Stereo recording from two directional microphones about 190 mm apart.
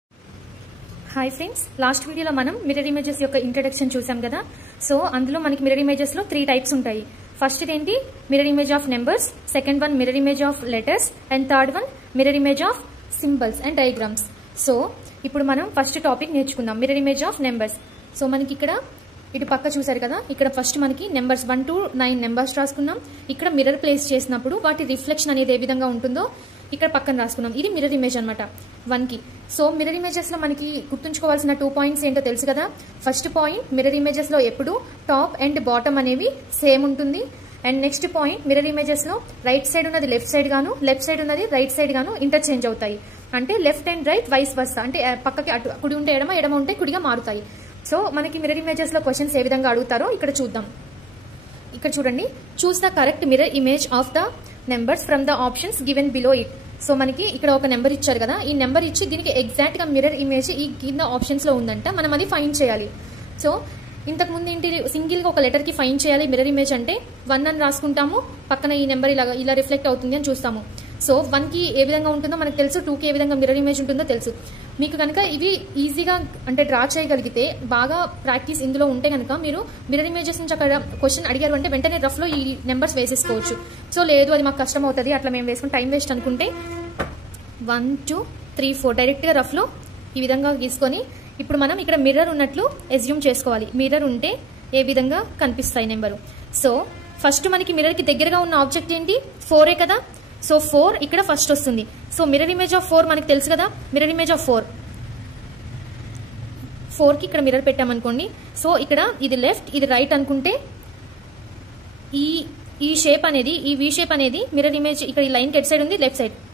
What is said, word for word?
Hi friends, last వీడియోలో మనం mirror images యొక్క ఇంట్రడక్షన్ చూసాం కదా. సో అందులో మనకి మిర్రర్ ఇమేజెస్ లో త్రీ టైప్స్ ఉంటాయి. ఫస్ట్ ఏంటి, mirror image of numbers, second one mirror image of letters, and third one mirror image of symbols and diagrams. So ఇప్పుడు మనం ఫస్ట్ టాపిక్ నేర్చుకుందాం, mirror image of numbers. So మనకి ఇక్కడ ఇటు పక్క చూసారు కదా, ఇక్కడ ఫస్ట్ మనకి numbers one to nine numbers రాసుకున్నాం. ఇక్కడ మిర్రర్ ప్లేస్ చేసినప్పుడు వాటి రిఫ్లెక్షన్ అనేది ఏ విధంగా ఉంటుందో ఇక్కడ పక్కన రాసుకున్నాం. ఇది మిర్రర్ ఇమేజ్ అనమాట వన్ కి. సో మిర్రర్ ఇమేజెస్ లో మనకి గుర్తుంచుకోవాల్సిన టూ పాయింట్స్ ఏంటో తెలుసు కదా. ఫస్ట్ పాయింట్, మిర్రర్ ఇమేజెస్ లో ఎప్పుడు టాప్ అండ్ బాటమ్ అనేవి సేమ్ ఉంటుంది. And next point, mirror images లో రైట్ సైడ్ ఉన్నది లెఫ్ట్ సైడ్ గాను, లెఫ్ట్ సైడ్ ఉన్నది రైట్ సైడ్ గాను ఇంటర్చేంజ్ అవుతాయి. అంటే left and right vice versa, అంటే పక్కకి అటు కుడి ఉంటే ఎడమ, ఎడమ ఉంటే కుడిగా మారుతాయి. సో మనకి మిర్రర్ ఇమేజెస్ లో క్వశ్చన్స్ ఏ విధంగా అడుగుతారో ఇక్కడ చూద్దాం. ఇక్కడ చూడండి, choose the correct mirror image of the numbers from the options given below it. So మనకి ఇక్కడ ఒక నెంబర్ ఇచ్చారు కదా, ఈ నెంబర్ ఇచ్చి దీనికి ఎగ్జాక్ట్ గా మిర్రర్ ఇమేజ్ ఈ కింద ఆప్షన్స్ లో ఉందంట, మనం అది ఫైండ్ చేయాలి. సో ఇంతకు ముందు ఏంటి, సింగిల్ గా ఒక లెటర్ కి ఫైండ్ చేయాలి మిర్రర్ ఇమేజ్ అంటే వన్ అని రాసుకుంటాము, పక్కన ఈ నెంబర్ ఇలా ఇలా రిఫ్లెక్ట్ అవుతుంది అని చూస్తాము. సో వన్ కి ఏ విధంగా ఉంటుందో మనకు తెలుసు, టూ కి ఏ విధంగా మిర్రర్ ఇమేజ్ ఉంటుందో తెలుసు. మీకు కనుక ఇవి ఈజీగా అంటే డ్రా చేయగలిగితే, బాగా ప్రాక్టీస్ ఇందులో ఉంటే కనుక మీరు మిర్రర్ ఇమేజెస్ నుంచి అక్కడ క్వశ్చన్ అడిగారు అంటే వెంటనే రఫ్ లో ఈ నెంబర్స్ వేసేసుకోవచ్చు. సో లేదు అది మాకు కష్టం అవుతుంది, అట్లా మేము వేసుకుని టైం వేస్ట్ అనుకుంటే one two three four direct గా రఫ్ లో ఈ విధంగా గీసుకొని ఇప్పుడు మనం ఇక్కడ మిర్రర్ ఉన్నట్లు ఎస్యూమ్ చేసుకోవాలి. మిర్రర్ ఉంటే ఏ విధంగా కనిపిస్తాయి నెంబరు. సో ఫస్ట్ మనకి మిర్రర్ కి దగ్గరగా ఉన్న ఆబ్జెక్ట్ ఏంటి, ఫోరే కదా. సో ఫోర్ ఇక్కడ ఫస్ట్ వస్తుంది. So mirror image of four మనకి తెలుసు కదా, mirror image of four four కి ఇక్కడ మిర్రర్ పెట్టామనుకోండి. సో ఇక్కడ ఇది లెఫ్ట్ ఇది రైట్ అనుకుంటే ఈ ఈ షేప్ అనేది, ఈ వి షేప్ అనేది మిర్రర్ ఇమేజ్ ఇక్కడ ఈ లైన్ ఎట్ సైడ్ ఉంది, లెఫ్ట్ సైడ్.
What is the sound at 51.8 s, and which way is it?
A woman's voice, 15° right (ahead or behind).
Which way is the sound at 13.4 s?
20° right (ahead or behind).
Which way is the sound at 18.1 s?
25° right (ahead or behind).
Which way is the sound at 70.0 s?
25° right (ahead or behind).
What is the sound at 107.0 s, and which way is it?
A woman's voice, 30° right (ahead or behind).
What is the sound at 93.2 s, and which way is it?
A woman's voice, 35° right (ahead or behind).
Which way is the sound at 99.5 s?
35° right (ahead or behind).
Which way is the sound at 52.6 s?
30° right (ahead or behind).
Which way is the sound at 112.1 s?
25° right (ahead or behind).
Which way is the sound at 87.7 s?
30° right (ahead or behind).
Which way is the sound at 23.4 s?
25° right (ahead or behind).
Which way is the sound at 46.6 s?
20° right (ahead or behind).